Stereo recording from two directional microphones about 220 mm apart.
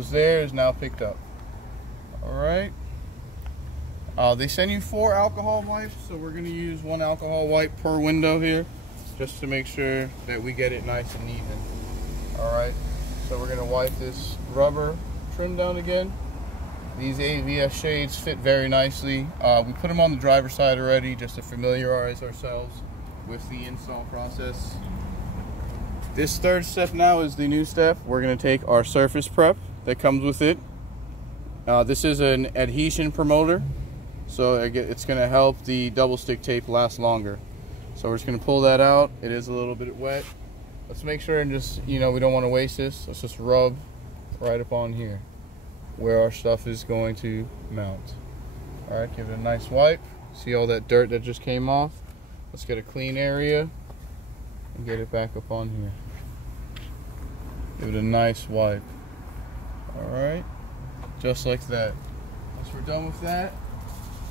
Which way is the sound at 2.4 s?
50° right (ahead or behind).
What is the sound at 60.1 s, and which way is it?
Speech, 50° right (ahead or behind).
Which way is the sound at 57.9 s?
45° right (ahead or behind).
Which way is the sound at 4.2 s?
55° right (ahead or behind).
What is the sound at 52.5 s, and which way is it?
Speech, 45° right (ahead or behind).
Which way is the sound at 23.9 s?
50° right (ahead or behind).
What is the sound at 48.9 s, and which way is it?
Speech, 50° right (ahead or behind).